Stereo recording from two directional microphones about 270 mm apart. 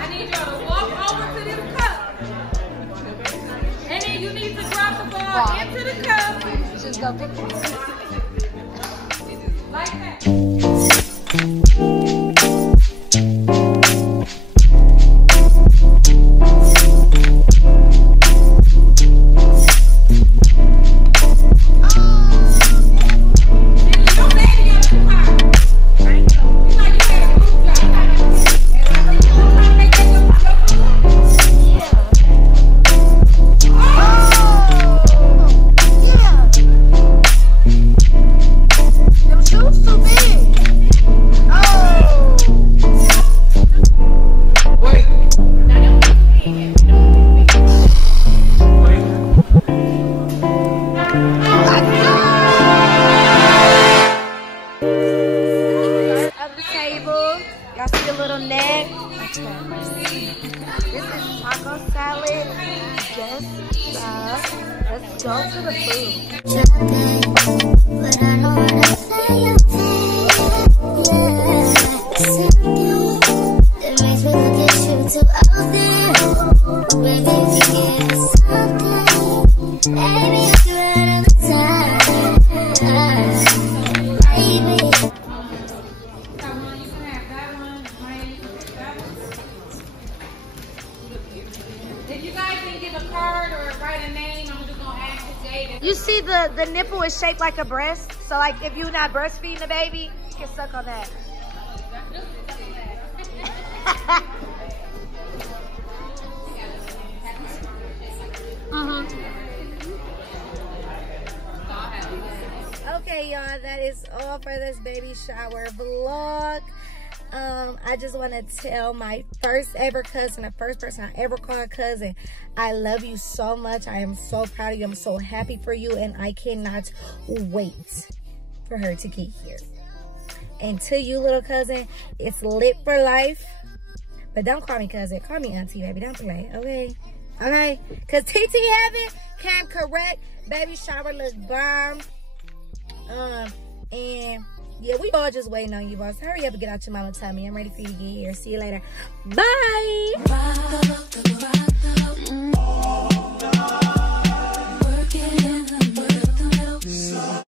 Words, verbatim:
I need y'all to walk over to this cup. And then you need to drop the ball wow. into the cup. Just go pick it. Like that. Y'all see the little neck? This is taco salad. Yes, uh, let's go to the food. You see the, the nipple is shaped like a breast. So like if you're not breastfeeding a baby, you can suck on that. mm-hmm. Okay, y'all, that is all for this baby shower vlog. Um, I just want to tell my first ever cousin, the first person I ever called cousin, I love you so much. I am so proud of you. I'm so happy for you. And I cannot wait for her to get here. And to you, little cousin, it's lit for life. But don't call me cousin. Call me auntie, baby. Don't play, okay? Okay? Because T T Heaven came correct. Baby shower look bomb. Um, and... yeah, we all just waiting on you, boss. Hurry up and get out your mama tummy. I'm ready for you to get here. See you later. Bye. Bye.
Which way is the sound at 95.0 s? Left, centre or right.
Centre.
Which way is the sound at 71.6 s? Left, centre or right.
Centre.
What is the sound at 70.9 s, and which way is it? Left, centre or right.
Music, centre.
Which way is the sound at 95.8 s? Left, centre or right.
Centre.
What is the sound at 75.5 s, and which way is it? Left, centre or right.
Music, right.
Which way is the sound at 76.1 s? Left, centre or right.
Centre.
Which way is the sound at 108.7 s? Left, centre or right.
Centre.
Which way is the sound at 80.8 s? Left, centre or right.
Right.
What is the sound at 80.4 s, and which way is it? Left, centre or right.
Music, centre.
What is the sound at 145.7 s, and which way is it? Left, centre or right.
Speech, right.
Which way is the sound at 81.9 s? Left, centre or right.
Centre.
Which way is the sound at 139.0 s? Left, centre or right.
Centre.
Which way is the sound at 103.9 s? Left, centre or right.
Centre.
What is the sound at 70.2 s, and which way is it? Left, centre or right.
Music, centre.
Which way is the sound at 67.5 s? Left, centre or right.
Centre.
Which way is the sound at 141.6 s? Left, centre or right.
Centre.